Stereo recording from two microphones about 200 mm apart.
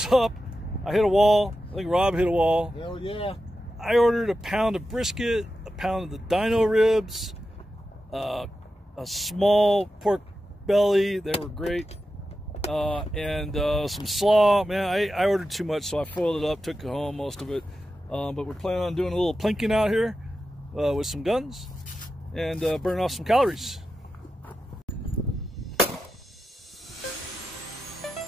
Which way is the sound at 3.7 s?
Centre (ahead or behind).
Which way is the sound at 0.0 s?
Centre (ahead or behind).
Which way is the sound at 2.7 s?
25° left (ahead or behind).